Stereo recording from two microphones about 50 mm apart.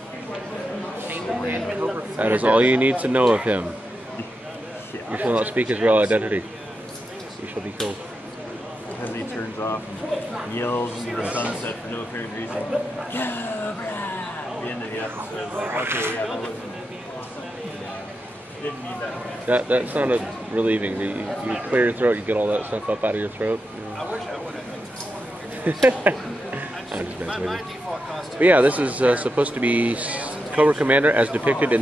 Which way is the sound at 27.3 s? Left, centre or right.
Centre.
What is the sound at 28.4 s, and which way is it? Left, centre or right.
Speech, right.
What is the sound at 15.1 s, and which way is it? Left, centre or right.
Speech, right.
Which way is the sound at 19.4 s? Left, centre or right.
Right.